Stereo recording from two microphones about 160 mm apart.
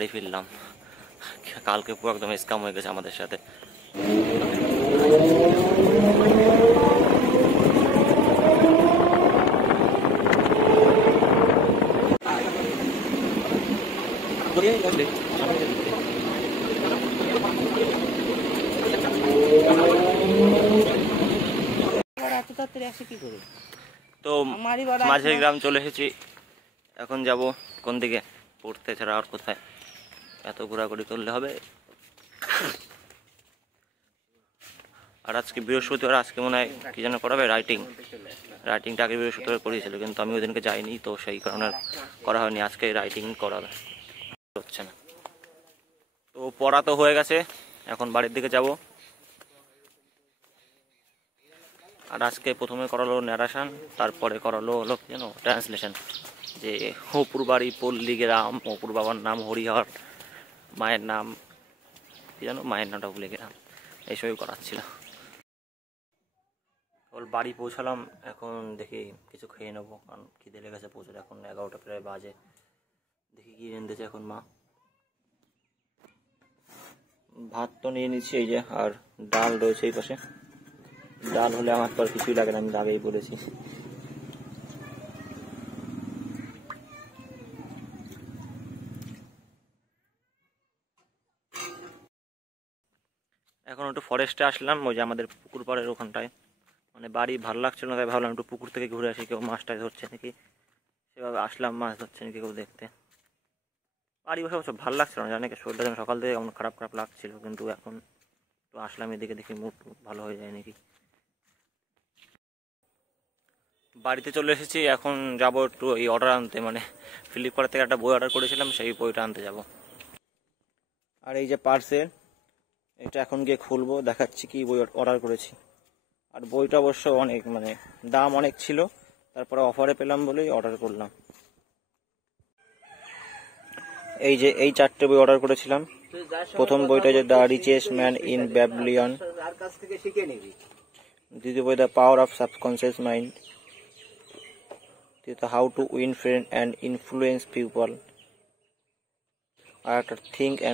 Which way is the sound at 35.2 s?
Centre (ahead or behind).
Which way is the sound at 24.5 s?
55° left (ahead or behind).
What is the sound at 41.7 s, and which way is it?
Speech, 10° right (ahead or behind).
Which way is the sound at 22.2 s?
60° left (ahead or behind).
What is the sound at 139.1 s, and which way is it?
Speech, 20° right (ahead or behind).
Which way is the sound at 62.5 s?
10° right (ahead or behind).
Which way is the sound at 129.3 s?
50° left (ahead or behind).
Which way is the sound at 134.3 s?
Centre (ahead or behind).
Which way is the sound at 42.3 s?
Centre (ahead or behind).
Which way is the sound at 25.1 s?
Centre (ahead or behind).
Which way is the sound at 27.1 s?
Centre (ahead or behind).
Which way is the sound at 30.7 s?
5° right (ahead or behind).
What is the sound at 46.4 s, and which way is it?
Speech, 5° left (ahead or behind).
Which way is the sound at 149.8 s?
Centre (ahead or behind).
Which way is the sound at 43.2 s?
10° right (ahead or behind).